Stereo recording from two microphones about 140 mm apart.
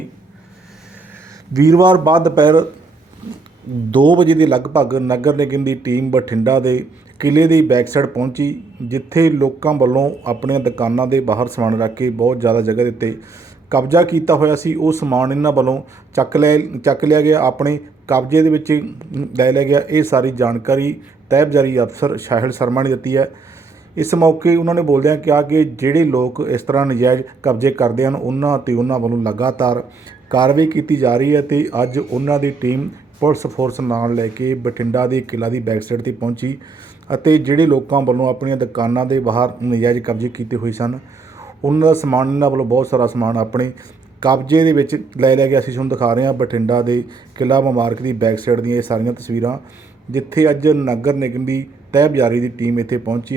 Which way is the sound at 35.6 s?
25° right (ahead or behind).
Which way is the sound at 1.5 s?
25° right (ahead or behind).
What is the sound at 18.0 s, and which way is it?
Speech, 20° right (ahead or behind).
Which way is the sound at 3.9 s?
35° right (ahead or behind).